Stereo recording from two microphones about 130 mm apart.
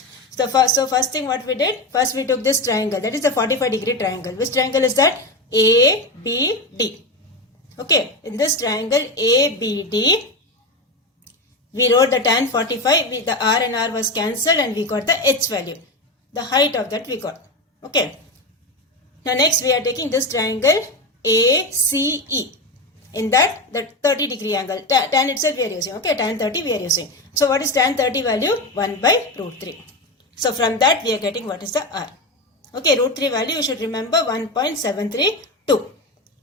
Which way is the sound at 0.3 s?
30° left (ahead or behind).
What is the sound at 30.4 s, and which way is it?
A woman's voice, 35° left (ahead or behind).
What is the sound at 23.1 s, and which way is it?
A woman's voice, 25° left (ahead or behind).